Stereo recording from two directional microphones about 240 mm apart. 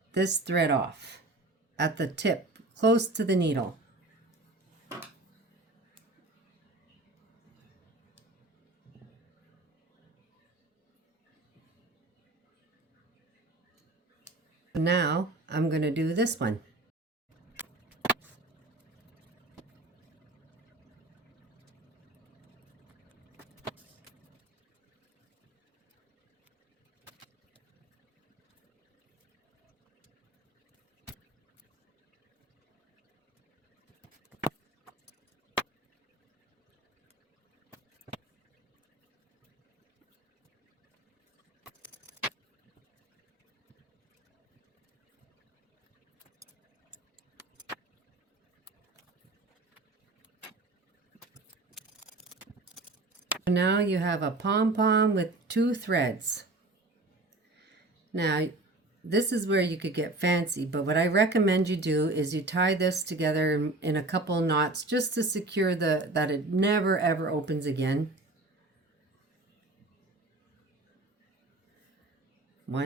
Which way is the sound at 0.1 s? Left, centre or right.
Right.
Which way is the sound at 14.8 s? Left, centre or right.
Right.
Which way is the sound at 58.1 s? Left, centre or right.
Right.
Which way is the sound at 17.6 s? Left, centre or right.
Centre.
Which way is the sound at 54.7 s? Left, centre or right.
Right.